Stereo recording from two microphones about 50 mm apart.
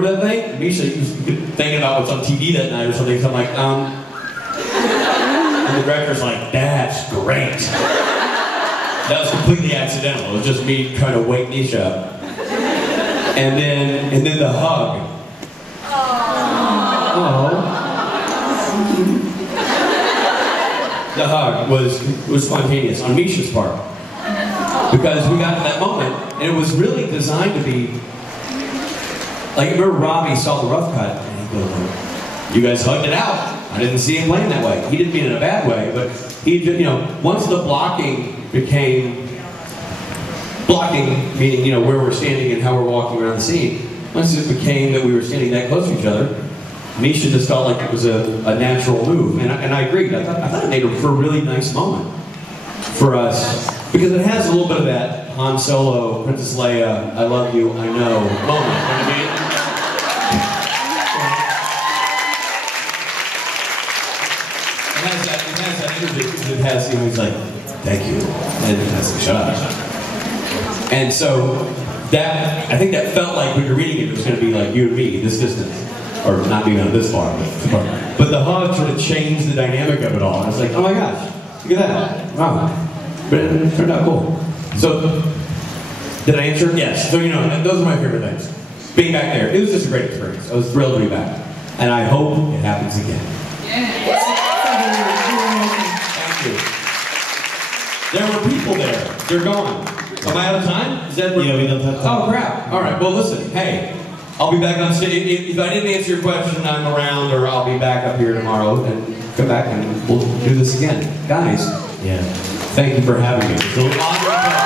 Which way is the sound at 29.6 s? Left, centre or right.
Left.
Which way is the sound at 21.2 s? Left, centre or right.
Left.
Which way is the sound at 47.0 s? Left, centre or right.
Left.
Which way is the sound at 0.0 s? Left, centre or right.
Left.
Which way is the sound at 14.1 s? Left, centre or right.
Left.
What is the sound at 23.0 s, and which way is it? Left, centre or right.
A man's voice, left.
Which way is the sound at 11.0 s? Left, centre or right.
Centre.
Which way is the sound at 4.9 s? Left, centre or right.
Centre.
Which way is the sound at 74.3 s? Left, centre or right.
Centre.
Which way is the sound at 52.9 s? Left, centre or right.
Left.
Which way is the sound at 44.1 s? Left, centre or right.
Left.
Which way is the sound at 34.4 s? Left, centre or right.
Centre.